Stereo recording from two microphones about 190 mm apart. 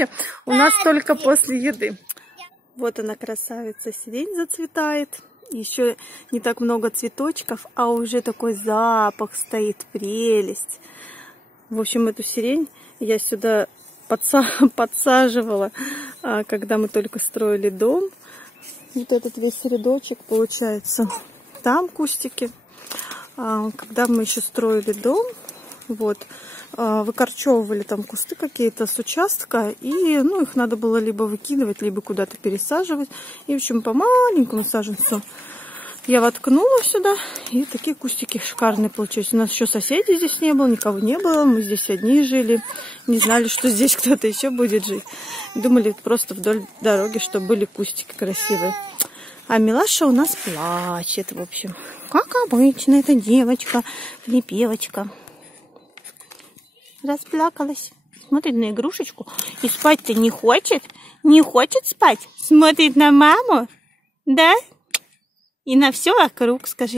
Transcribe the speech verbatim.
У нас только после еды. Вот она, красавица, сирень зацветает. Еще не так много цветочков, а уже такой запах стоит, прелесть. В общем, эту сирень я сюда подсаживала, когда мы только строили дом. Вот этот весь рядочек получается. Там кустики. Когда мы еще строили дом, вот, выкорчевывали там кусты какие-то с участка, и ну, их надо было либо выкидывать, либо куда-то пересаживать. И, в общем, по маленькому саженцу я воткнула сюда, и такие кустики шикарные получились. У нас еще соседей здесь не было, никого не было, мы здесь одни жили, не знали, что здесь кто-то еще будет жить. Думали просто вдоль дороги, что были кустики красивые. А Милаша у нас плачет, в общем. Как обычно, эта девочка, припевочка. Расплакалась. Смотрит на игрушечку. И спать-то не хочет. Не хочет спать. Смотрит на маму. Да? И на все вокруг, скажи.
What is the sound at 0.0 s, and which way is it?
A woman's voice, 10° right (ahead or behind).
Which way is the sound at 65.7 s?
Centre (ahead or behind).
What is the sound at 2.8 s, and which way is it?
Speech, 5° left (ahead or behind).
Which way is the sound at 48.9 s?
5° left (ahead or behind).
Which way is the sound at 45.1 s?
Centre (ahead or behind).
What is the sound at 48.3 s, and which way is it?
Speech, 25° right (ahead or behind).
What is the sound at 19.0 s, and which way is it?
Speech, 25° left (ahead or behind).